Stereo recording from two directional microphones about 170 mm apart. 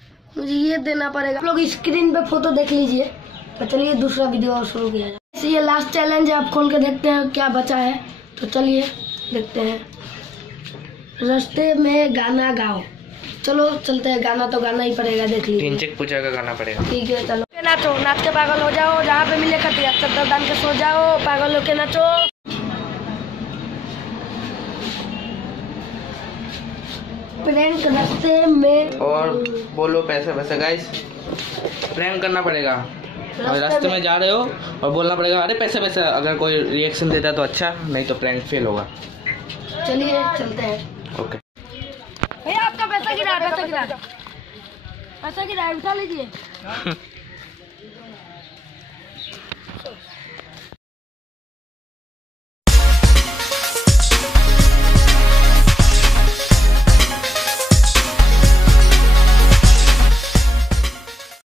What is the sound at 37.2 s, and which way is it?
Speech, 10° right (ahead or behind).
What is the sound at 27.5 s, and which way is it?
Speech, 55° right (ahead or behind).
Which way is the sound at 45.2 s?
20° right (ahead or behind).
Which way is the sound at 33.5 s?
30° right (ahead or behind).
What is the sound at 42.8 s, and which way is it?
Speech, 5° left (ahead or behind).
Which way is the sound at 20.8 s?
Centre (ahead or behind).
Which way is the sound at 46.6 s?
Centre (ahead or behind).